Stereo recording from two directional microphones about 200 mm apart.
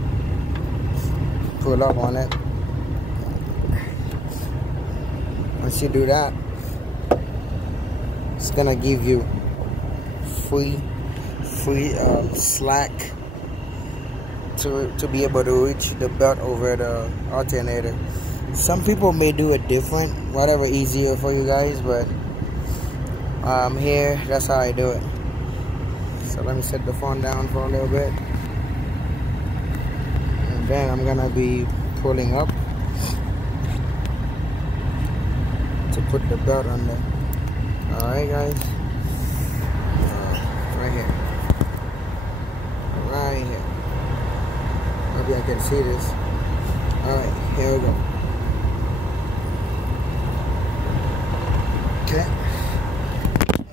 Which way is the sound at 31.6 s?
25° left (ahead or behind).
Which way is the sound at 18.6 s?
30° left (ahead or behind).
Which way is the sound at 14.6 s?
25° left (ahead or behind).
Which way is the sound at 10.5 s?
25° left (ahead or behind).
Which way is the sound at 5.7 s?
30° left (ahead or behind).